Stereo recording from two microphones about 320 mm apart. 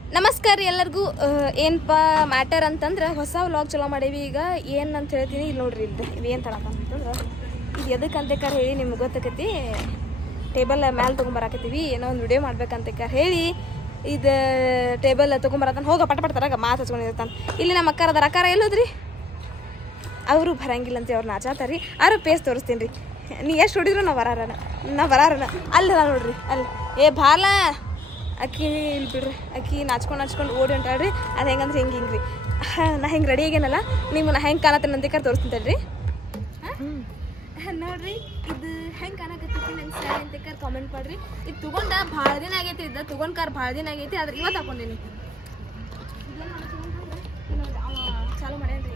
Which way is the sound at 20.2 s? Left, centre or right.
Centre.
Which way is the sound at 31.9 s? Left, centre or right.
Centre.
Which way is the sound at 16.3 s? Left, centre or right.
Centre.